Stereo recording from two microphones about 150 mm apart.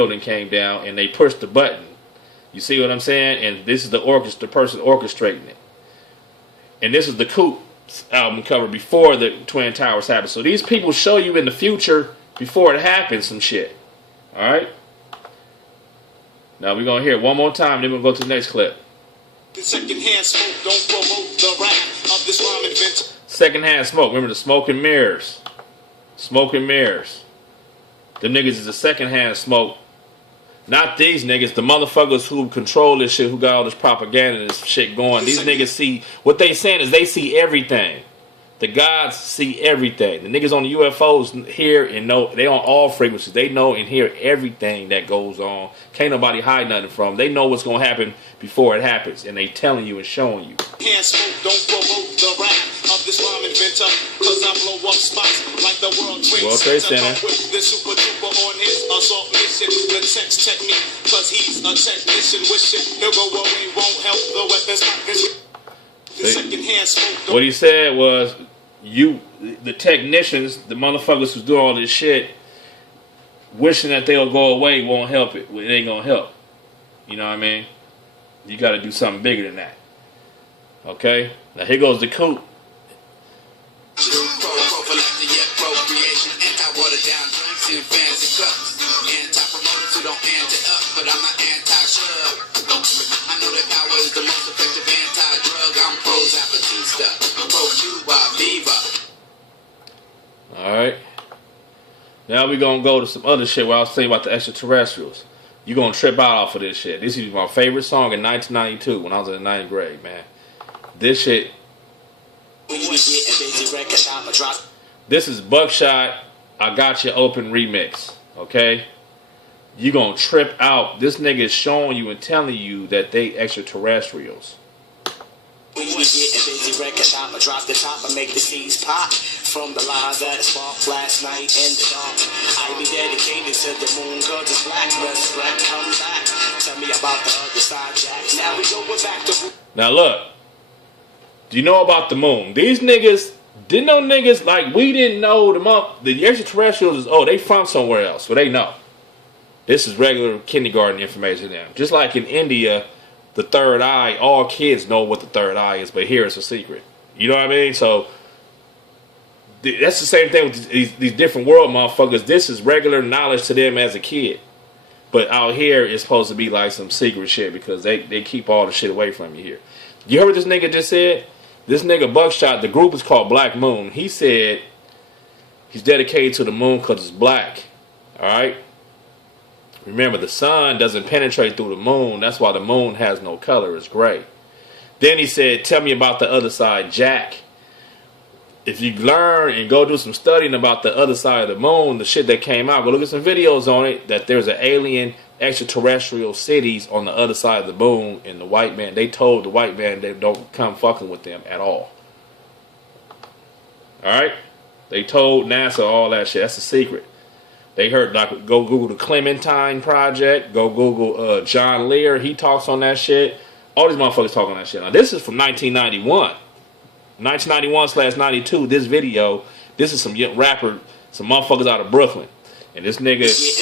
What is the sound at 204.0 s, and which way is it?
A man's voice, 70° left (ahead or behind).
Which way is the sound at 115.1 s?
65° left (ahead or behind).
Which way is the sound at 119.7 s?
65° left (ahead or behind).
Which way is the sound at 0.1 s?
65° left (ahead or behind).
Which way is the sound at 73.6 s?
75° left (ahead or behind).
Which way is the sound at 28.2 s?
65° left (ahead or behind).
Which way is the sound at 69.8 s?
70° left (ahead or behind).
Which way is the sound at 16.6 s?
70° left (ahead or behind).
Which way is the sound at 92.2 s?
5° left (ahead or behind).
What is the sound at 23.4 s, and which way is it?
Speech, 65° left (ahead or behind).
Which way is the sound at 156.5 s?
60° left (ahead or behind).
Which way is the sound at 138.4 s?
5° left (ahead or behind).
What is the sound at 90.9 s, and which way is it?
Music, 5° left (ahead or behind).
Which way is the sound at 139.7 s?
60° left (ahead or behind).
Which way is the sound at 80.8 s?
60° left (ahead or behind).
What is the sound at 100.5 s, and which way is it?
Speech, 65° left (ahead or behind).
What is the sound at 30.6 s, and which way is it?
A man's voice, 65° left (ahead or behind).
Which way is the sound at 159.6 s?
65° left (ahead or behind).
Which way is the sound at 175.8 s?
70° left (ahead or behind).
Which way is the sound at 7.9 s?
50° left (ahead or behind).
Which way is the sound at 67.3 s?
65° left (ahead or behind).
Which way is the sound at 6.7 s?
65° left (ahead or behind).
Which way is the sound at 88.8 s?
55° right (ahead or behind).